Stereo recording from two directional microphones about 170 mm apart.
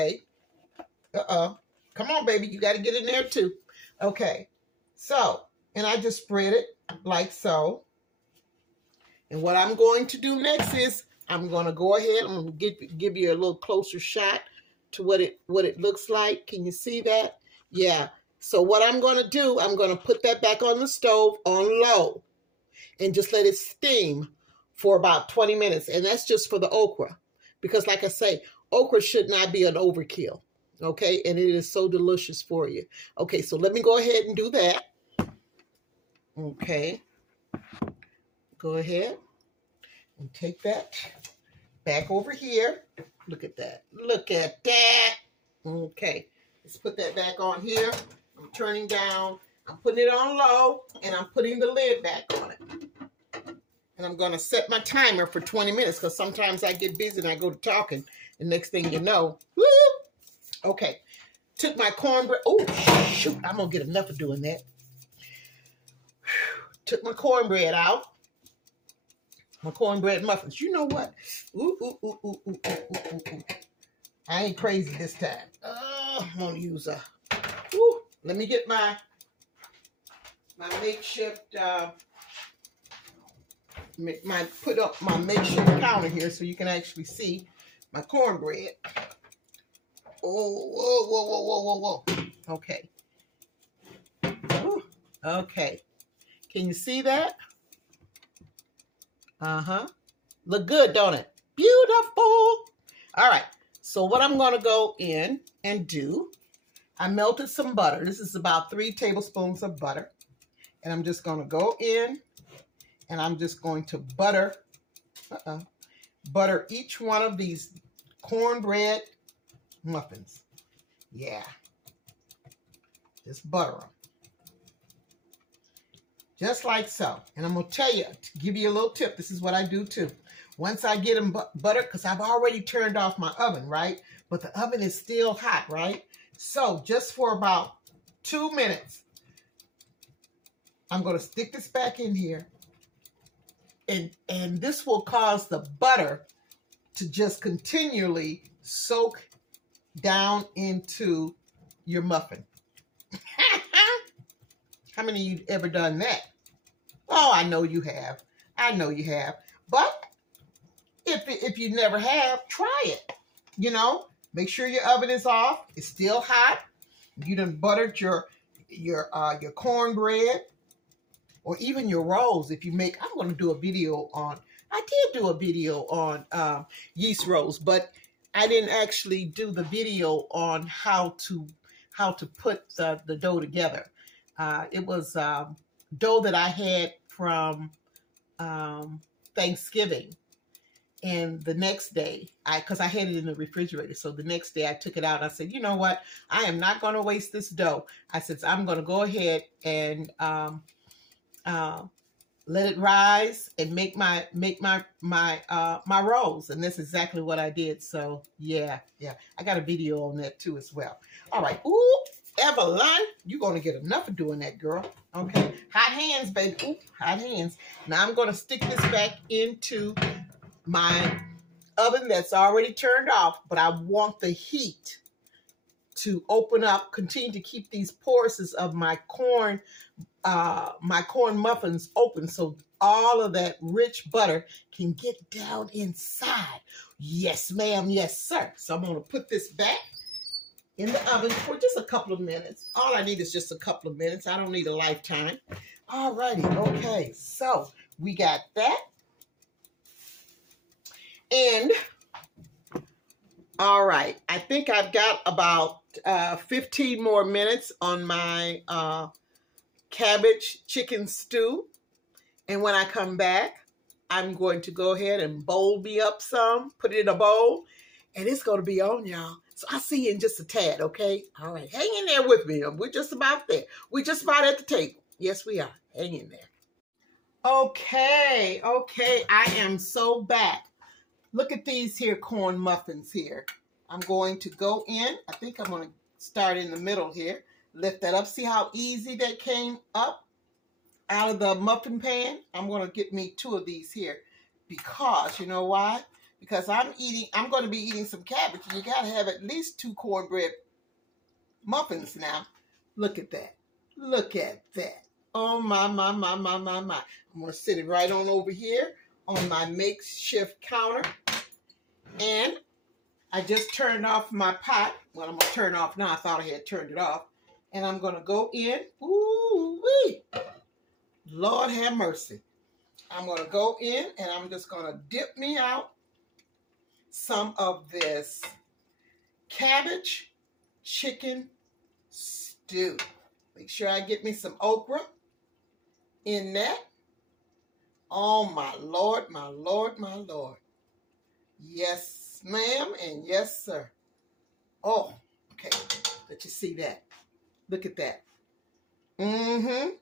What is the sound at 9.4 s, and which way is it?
Speech, 45° right (ahead or behind).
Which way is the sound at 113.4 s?
15° right (ahead or behind).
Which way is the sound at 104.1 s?
35° right (ahead or behind).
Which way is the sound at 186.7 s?
25° right (ahead or behind).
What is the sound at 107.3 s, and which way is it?
Speech, 20° right (ahead or behind).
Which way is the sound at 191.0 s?
25° right (ahead or behind).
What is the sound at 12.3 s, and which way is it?
Speech, 35° right (ahead or behind).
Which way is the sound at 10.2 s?
90° right.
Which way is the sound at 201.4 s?
25° right (ahead or behind).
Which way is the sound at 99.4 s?
30° right (ahead or behind).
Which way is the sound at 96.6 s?
25° right (ahead or behind).